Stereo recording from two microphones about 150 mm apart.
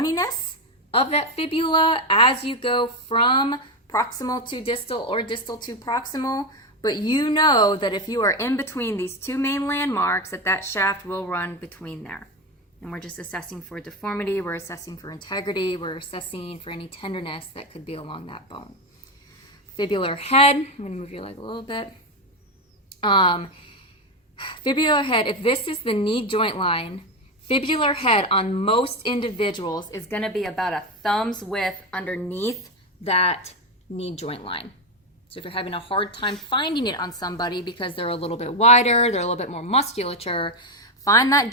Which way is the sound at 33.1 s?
40° left (ahead or behind).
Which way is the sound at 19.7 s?
30° left (ahead or behind).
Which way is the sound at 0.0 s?
25° left (ahead or behind).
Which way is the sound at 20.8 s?
50° left (ahead or behind).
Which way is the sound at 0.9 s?
40° left (ahead or behind).